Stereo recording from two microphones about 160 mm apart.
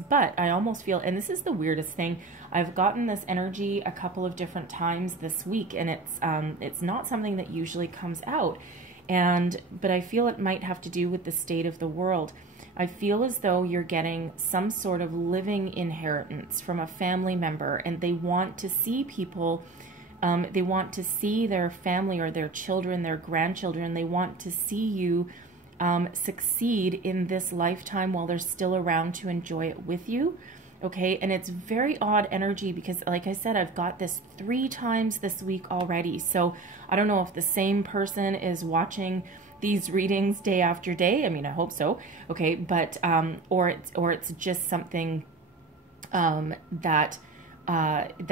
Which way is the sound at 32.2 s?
55° right (ahead or behind).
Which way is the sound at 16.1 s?
55° right (ahead or behind).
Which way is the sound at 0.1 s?
55° right (ahead or behind).